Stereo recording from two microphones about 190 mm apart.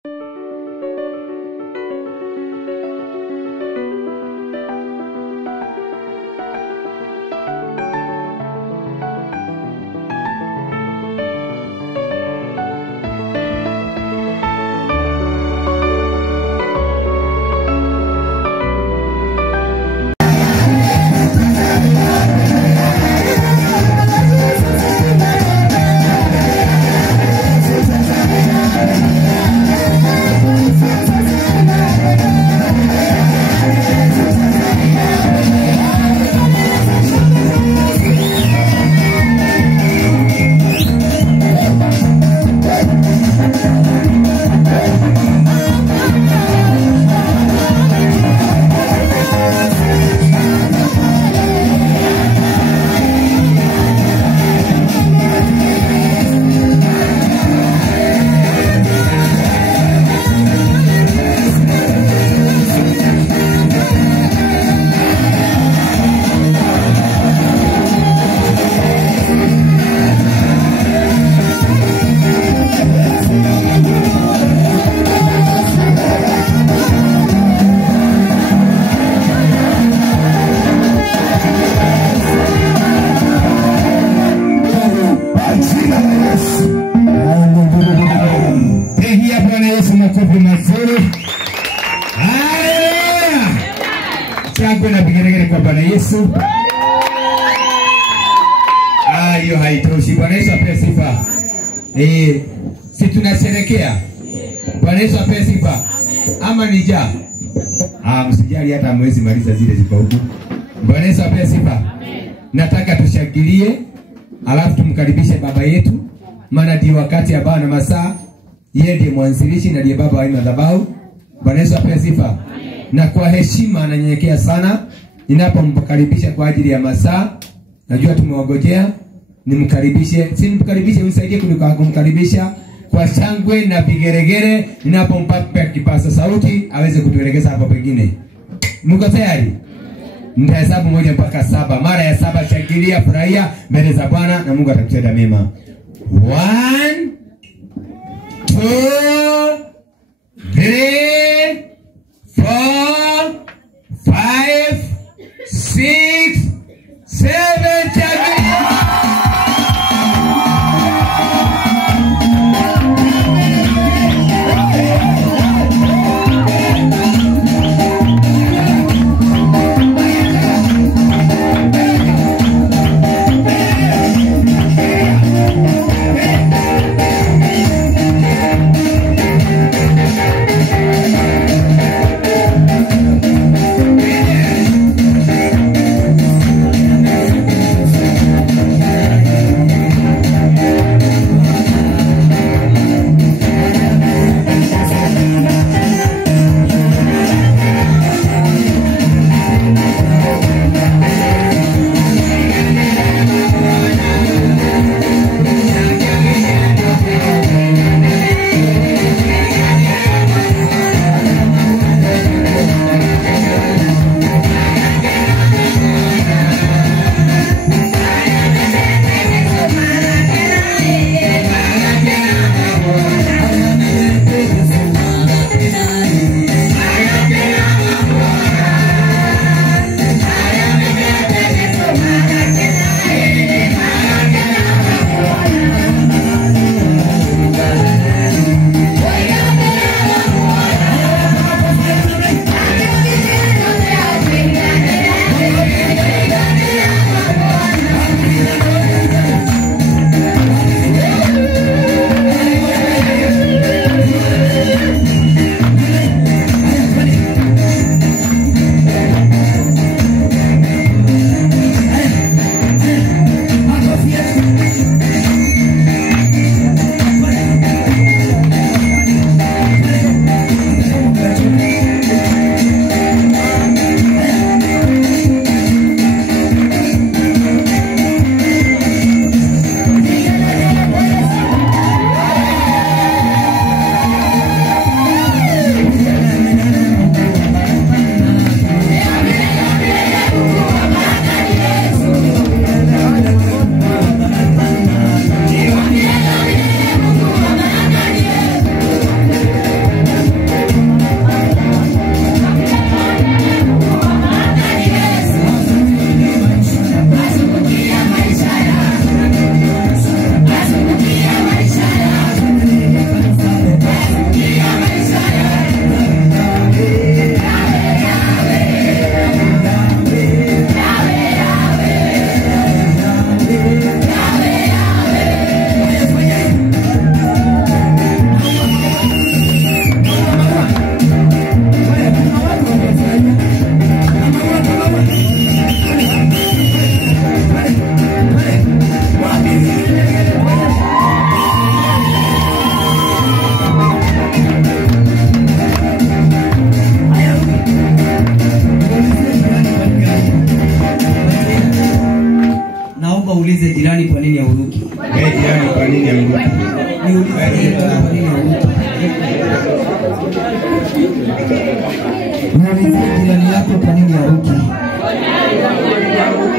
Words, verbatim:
Kwenda vigeregere kwa Bwana Yesu. Ayo haitoshi. Bwana Yesu apewe sifa. Eh, si tunasherehekea. Bwana Yesu apewe sifa. Ama ni ja. Ah, msijali hata mwezi maliza zile ziko huko. Bwana Yesu apewe sifa. Nataka tushangilie, alafu tumkaribishe baba yetu, maana ndio wakati ambao na masaa, yeye ndiye mwanzilishi na ndiye baba wa madhabahu. Bwana Yesu apewe sifa. Na kwa heshima na nyenyekea sana ninapomkaribisha kwa ajili ya masaa. Najua tumewagojea, nimkaribishe, si nimkaribishe, unisaidie kumkaribisha kwa shangwe na vigeregere ninapompapa kipaza sauti aweze kutuelekeza hapa pengine. Mko tayari? Nitahesabu moja mpaka saba. Mara ya saba shangilia, furahia mbele za Bwana na Mungu atakutenda mema. One, two, three, four, five, six, seven, shangilia. niulize jirani kwa nini hauruki. Eh, jirani kwa nini hauruki? Niulize jirani kwa nini hauruki. Niulize jirani yako kwa nini hauruki.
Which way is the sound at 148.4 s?
55° left (ahead or behind).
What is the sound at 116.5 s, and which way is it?
A man's voice, 55° left (ahead or behind).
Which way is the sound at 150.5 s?
55° left (ahead or behind).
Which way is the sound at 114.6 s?
55° left (ahead or behind).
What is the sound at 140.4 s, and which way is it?
A man's voice, 55° left (ahead or behind).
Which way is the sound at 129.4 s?
55° left (ahead or behind).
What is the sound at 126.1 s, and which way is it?
Speech, 50° left (ahead or behind).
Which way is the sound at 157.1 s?
55° left (ahead or behind).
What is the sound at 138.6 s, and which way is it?
Speech, 55° left (ahead or behind).